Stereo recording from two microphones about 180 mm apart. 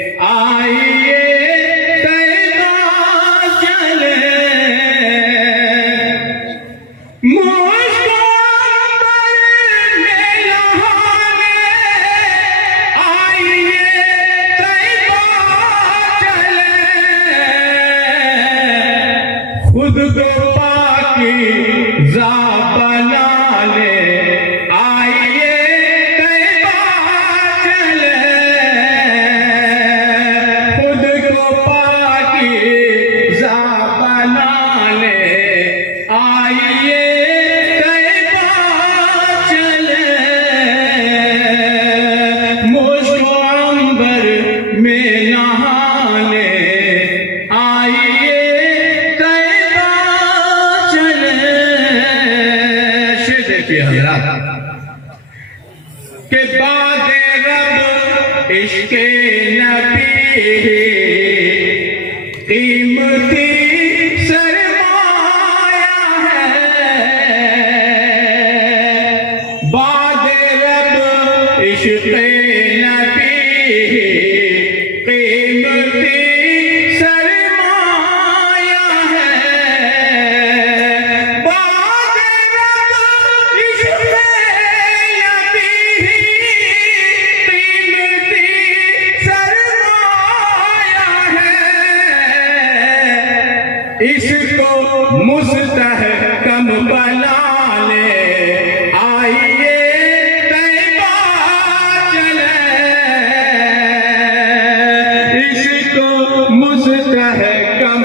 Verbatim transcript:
आइए खुद को पाकीज़ा बना ले, आइए तैबा चले। खुद को पाकीज़ा बना ले, आइए तैबा चले। मुझको अंबर में नहाने, आइए के बाद रब इश्क़े नबी कीमती सरमाया है। बाद रब इश्क़े नबी कीमती सरमाया है। इसको मुस्तहकम बना ले, आइए तैबा चले। इसको मुस्तहकम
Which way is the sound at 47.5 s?
70° right (ahead or behind).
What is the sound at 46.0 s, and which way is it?
Chant, 65° right (ahead or behind).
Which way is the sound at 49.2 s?
75° right (ahead or behind).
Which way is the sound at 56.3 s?
70° right (ahead or behind).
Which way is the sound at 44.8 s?
65° right (ahead or behind).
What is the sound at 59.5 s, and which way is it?
Music, 55° right (ahead or behind).